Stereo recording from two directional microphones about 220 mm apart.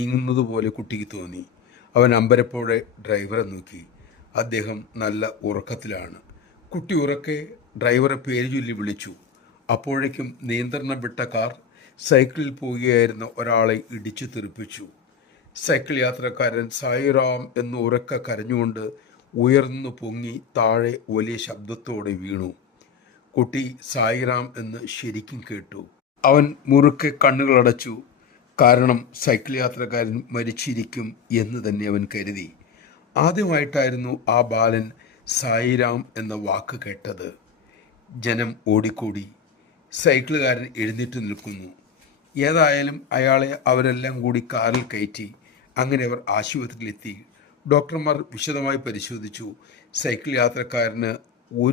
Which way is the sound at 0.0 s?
50° left (ahead or behind).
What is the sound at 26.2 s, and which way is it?
Speech, 40° left (ahead or behind).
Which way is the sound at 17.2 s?
50° left (ahead or behind).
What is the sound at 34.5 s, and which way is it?
Speech, 50° left (ahead or behind).